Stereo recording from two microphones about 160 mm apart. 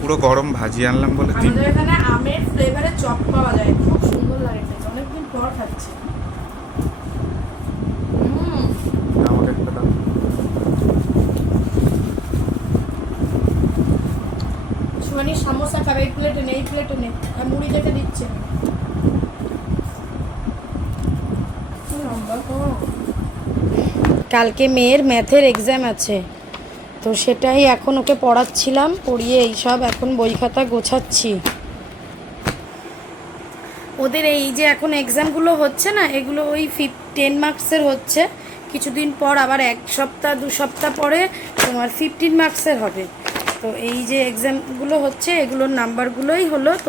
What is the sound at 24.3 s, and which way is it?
A woman's voice, 5° right (ahead or behind).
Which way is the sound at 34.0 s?
10° left (ahead or behind).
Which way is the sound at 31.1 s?
50° right (ahead or behind).